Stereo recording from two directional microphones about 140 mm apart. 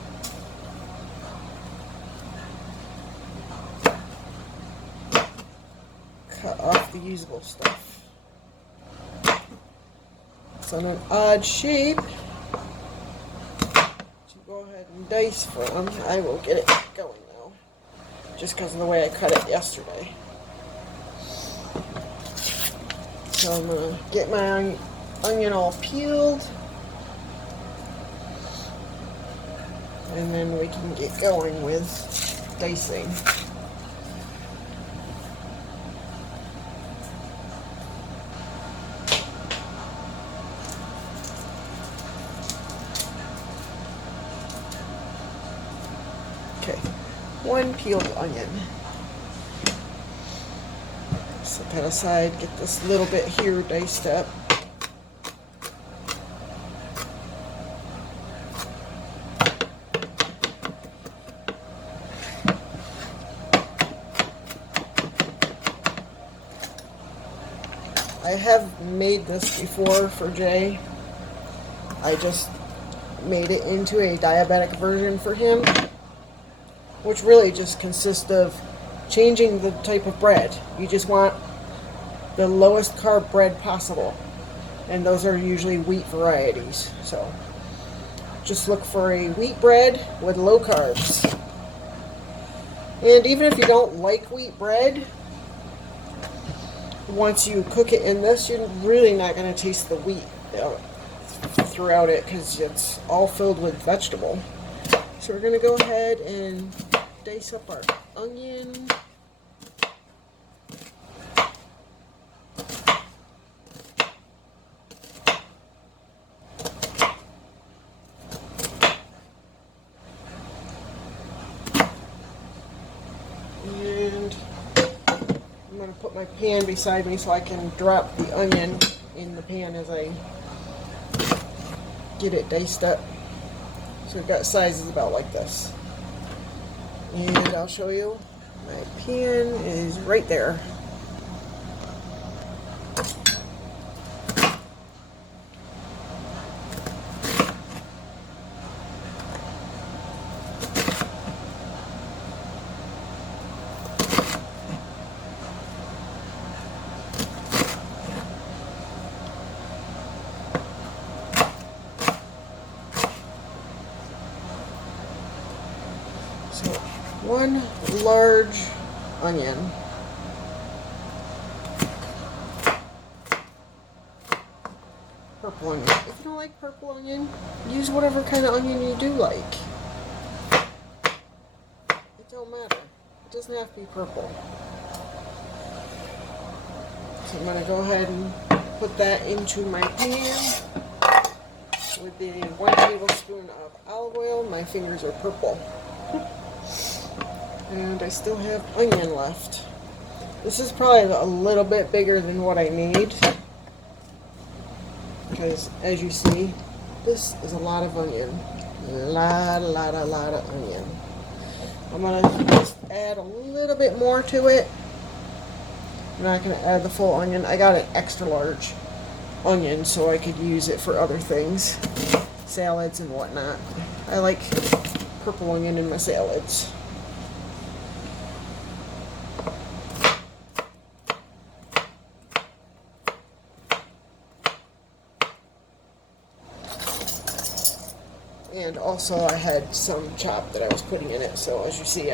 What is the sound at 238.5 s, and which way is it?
A woman's voice, 30° left (ahead or behind).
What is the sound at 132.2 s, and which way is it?
Speech, 40° left (ahead or behind).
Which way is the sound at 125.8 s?
40° left (ahead or behind).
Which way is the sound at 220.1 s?
45° left (ahead or behind).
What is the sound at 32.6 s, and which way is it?
Speech, 10° left (ahead or behind).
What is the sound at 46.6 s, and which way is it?
Speech, 15° left (ahead or behind).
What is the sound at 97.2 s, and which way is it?
Speech, 50° left (ahead or behind).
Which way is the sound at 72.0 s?
35° left (ahead or behind).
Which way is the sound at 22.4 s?
10° left (ahead or behind).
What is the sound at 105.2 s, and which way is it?
Speech, 50° left (ahead or behind).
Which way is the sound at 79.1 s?
45° left (ahead or behind).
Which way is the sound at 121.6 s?
10° left (ahead or behind).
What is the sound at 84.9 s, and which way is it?
Speech, 45° left (ahead or behind).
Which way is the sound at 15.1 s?
45° left (ahead or behind).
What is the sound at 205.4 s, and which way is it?
Speech, 45° left (ahead or behind).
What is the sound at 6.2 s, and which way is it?
Dishes, 45° left (ahead or behind).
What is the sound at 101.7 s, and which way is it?
Speech, 45° left (ahead or behind).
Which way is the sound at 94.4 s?
20° left (ahead or behind).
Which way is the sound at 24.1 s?
25° left (ahead or behind).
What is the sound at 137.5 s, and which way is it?
Speech, 30° left (ahead or behind).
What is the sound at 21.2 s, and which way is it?
Train, 25° left (ahead or behind).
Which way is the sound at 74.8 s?
35° left (ahead or behind).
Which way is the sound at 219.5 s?
40° left (ahead or behind).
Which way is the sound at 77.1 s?
45° left (ahead or behind).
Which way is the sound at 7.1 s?
50° left (ahead or behind).